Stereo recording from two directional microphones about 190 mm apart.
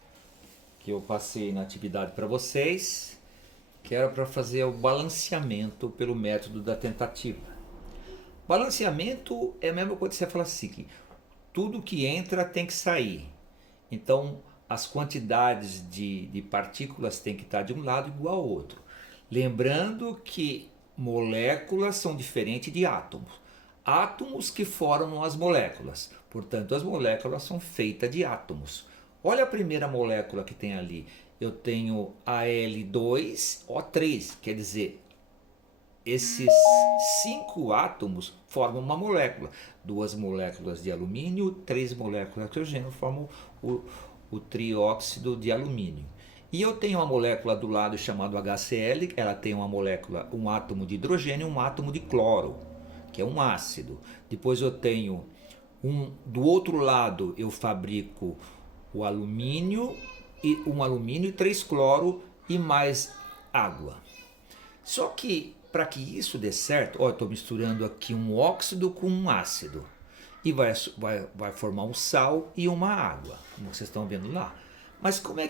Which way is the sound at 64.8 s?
45° right (ahead or behind).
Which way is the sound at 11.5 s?
40° right (ahead or behind).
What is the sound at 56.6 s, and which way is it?
Speech, 40° right (ahead or behind).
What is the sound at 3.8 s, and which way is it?
Speech, 40° right (ahead or behind).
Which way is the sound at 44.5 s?
40° right (ahead or behind).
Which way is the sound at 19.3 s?
40° right (ahead or behind).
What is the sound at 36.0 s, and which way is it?
Speech, 35° right (ahead or behind).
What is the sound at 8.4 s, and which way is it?
Speech, 35° right (ahead or behind).